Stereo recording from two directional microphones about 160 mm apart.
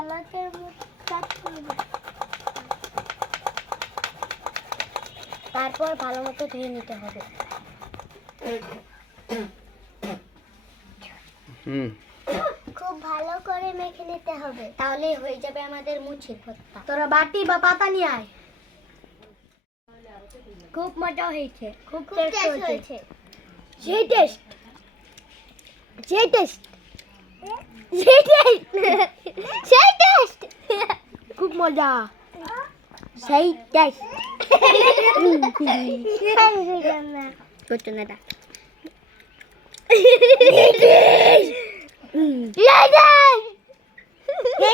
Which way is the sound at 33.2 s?
45° right (ahead or behind).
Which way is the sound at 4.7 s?
75° right (ahead or behind).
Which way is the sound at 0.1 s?
20° right (ahead or behind).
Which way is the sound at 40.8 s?
90° right.